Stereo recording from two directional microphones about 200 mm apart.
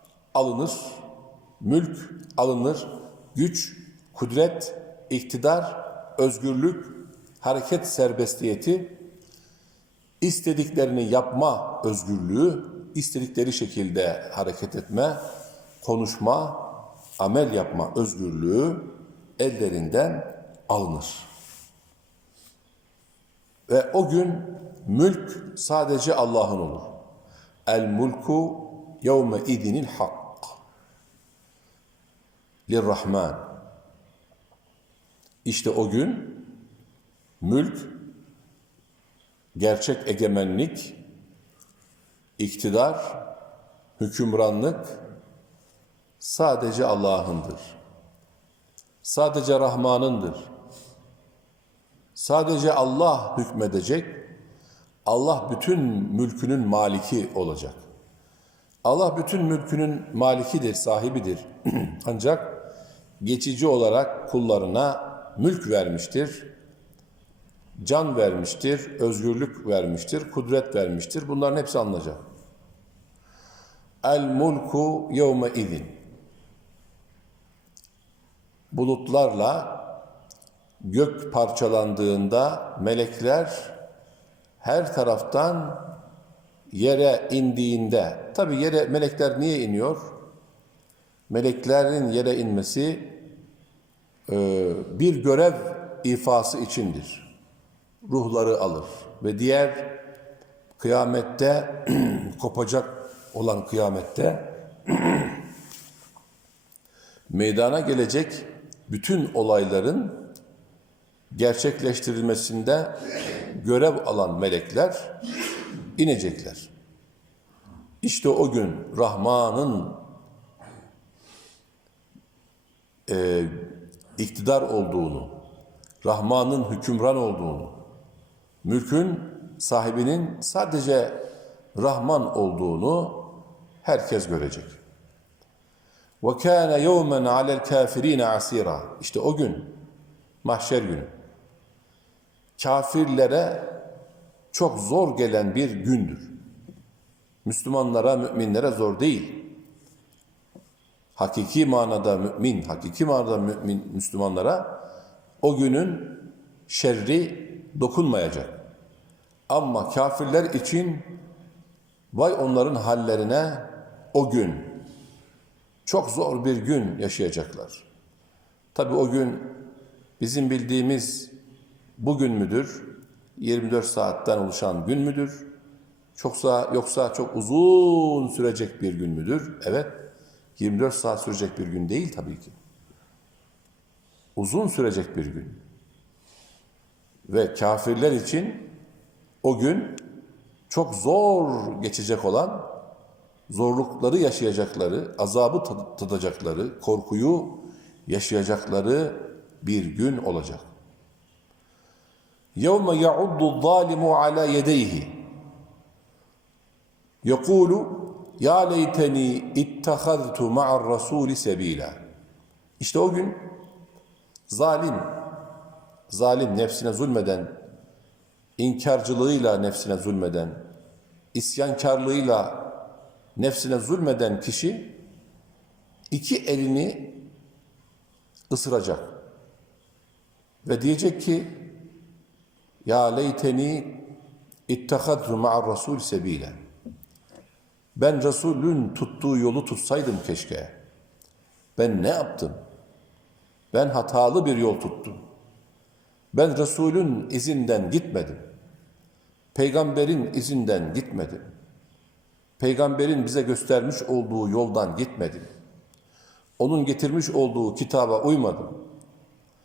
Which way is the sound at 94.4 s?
15° left (ahead or behind).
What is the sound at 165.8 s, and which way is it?
Speech, 15° left (ahead or behind).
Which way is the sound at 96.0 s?
15° left (ahead or behind).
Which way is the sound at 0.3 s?
20° left (ahead or behind).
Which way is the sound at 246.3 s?
15° left (ahead or behind).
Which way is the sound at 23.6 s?
20° left (ahead or behind).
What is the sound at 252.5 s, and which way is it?
A man's voice, 20° left (ahead or behind).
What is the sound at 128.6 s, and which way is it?
A man's voice, 15° left (ahead or behind).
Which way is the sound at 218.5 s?
20° left (ahead or behind).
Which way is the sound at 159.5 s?
20° left (ahead or behind).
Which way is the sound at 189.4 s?
15° left (ahead or behind).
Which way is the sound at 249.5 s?
20° left (ahead or behind).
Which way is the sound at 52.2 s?
20° left (ahead or behind).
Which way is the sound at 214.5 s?
20° left (ahead or behind).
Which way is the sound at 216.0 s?
20° left (ahead or behind).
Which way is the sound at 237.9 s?
15° left (ahead or behind).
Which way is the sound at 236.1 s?
20° left (ahead or behind).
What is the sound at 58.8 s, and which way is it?
A man's voice, 20° left (ahead or behind).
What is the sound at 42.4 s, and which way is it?
A man's voice, 20° left (ahead or behind).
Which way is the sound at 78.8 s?
15° left (ahead or behind).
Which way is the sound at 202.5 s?
15° left (ahead or behind).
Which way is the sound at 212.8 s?
15° left (ahead or behind).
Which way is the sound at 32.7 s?
20° left (ahead or behind).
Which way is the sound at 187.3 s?
20° left (ahead or behind).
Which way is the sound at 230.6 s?
20° left (ahead or behind).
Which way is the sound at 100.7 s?
15° left (ahead or behind).